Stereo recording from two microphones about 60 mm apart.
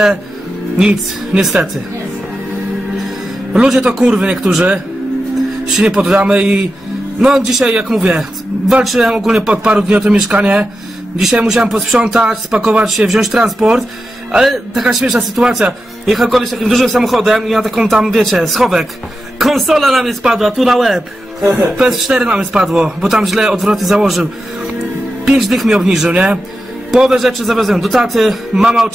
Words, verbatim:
Nic, niestety. Ludzie to kurwy niektórzy. Się nie poddamy i... No dzisiaj, jak mówię, walczyłem ogólnie pod paru dni o to mieszkanie. Dzisiaj musiałem posprzątać, spakować się, wziąć transport. Ale taka śmieszna sytuacja. Jechał koleś takim dużym samochodem i na taką tam, wiecie, schowek. Konsola na mnie spadła, tu na łeb. P S cztery na mnie spadło, bo tam źle odwroty założył. Pięć dych mi obniżył, nie? Połowę rzeczy zawiozłem do taty, mama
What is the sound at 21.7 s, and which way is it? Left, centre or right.
A man's voice, centre.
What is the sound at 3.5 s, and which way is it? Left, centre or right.
A man's voice, centre.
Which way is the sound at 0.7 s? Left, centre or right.
Centre.